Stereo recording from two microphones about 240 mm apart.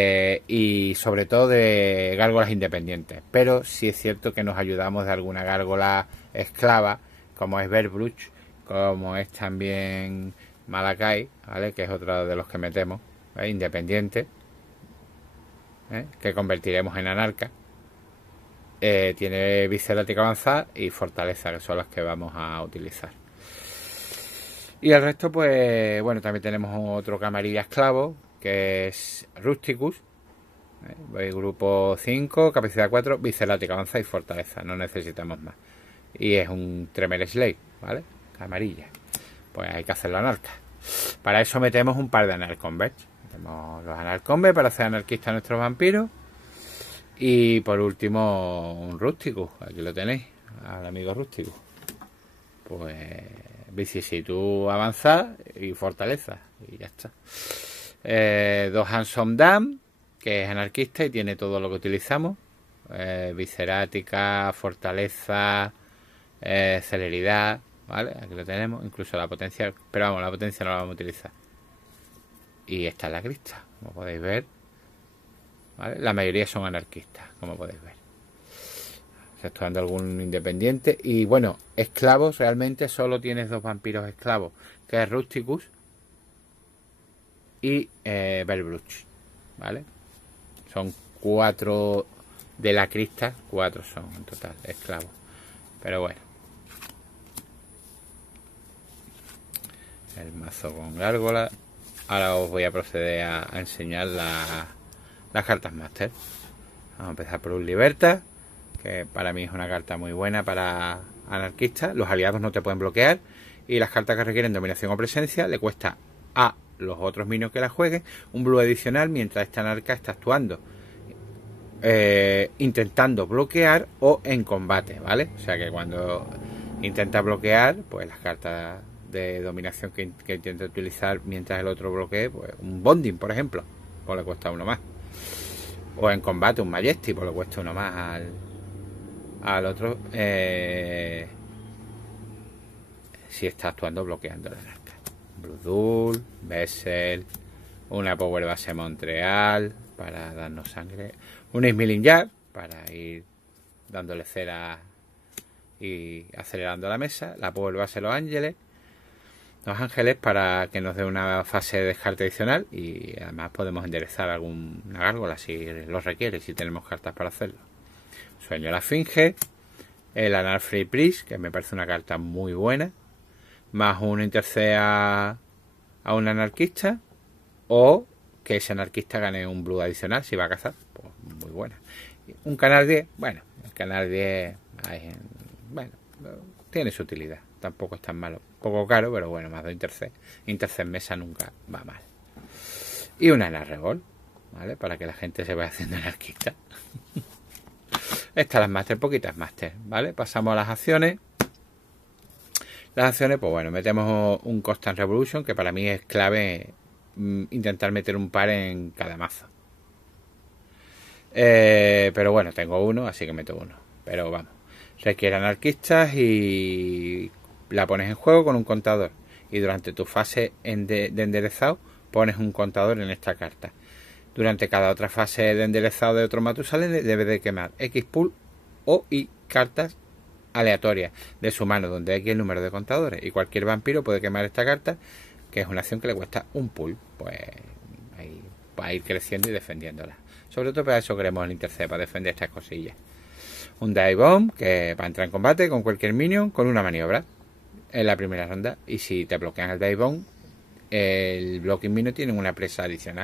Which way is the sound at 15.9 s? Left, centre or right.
Centre.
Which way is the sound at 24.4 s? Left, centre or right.
Centre.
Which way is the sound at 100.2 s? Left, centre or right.
Centre.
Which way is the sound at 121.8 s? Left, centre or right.
Centre.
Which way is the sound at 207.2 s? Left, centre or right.
Centre.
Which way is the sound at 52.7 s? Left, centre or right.
Centre.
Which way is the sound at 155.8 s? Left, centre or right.
Centre.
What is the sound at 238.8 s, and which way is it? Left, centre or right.
Speech, centre.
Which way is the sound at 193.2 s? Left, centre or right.
Centre.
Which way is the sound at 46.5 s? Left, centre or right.
Centre.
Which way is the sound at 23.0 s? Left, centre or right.
Centre.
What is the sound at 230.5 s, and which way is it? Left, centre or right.
Speech, centre.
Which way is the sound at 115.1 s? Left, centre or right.
Centre.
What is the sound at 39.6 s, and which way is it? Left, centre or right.
Speech, centre.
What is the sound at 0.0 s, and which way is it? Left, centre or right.
Mantra, centre.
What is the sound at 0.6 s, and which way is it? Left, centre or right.
Speech, centre.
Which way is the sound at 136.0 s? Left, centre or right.
Centre.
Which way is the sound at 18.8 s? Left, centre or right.
Centre.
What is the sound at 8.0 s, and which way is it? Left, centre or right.
Speech, centre.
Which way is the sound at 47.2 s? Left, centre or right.
Centre.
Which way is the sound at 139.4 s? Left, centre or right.
Centre.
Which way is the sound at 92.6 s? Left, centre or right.
Centre.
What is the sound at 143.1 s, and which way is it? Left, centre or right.
Speech, centre.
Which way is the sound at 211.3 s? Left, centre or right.
Centre.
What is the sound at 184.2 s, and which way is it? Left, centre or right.
Speech, centre.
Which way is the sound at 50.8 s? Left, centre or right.
Centre.